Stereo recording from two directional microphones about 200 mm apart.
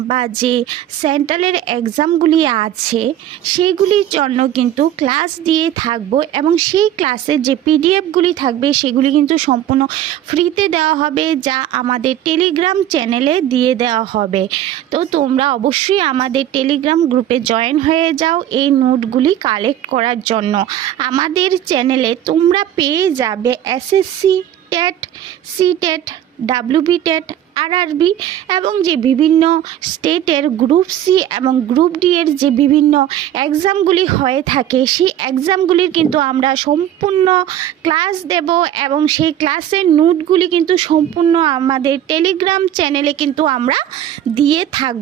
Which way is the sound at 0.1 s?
25° right (ahead or behind).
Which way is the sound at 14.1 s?
35° right (ahead or behind).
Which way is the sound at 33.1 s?
25° right (ahead or behind).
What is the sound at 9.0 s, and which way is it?
Speech, 35° right (ahead or behind).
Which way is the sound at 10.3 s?
25° right (ahead or behind).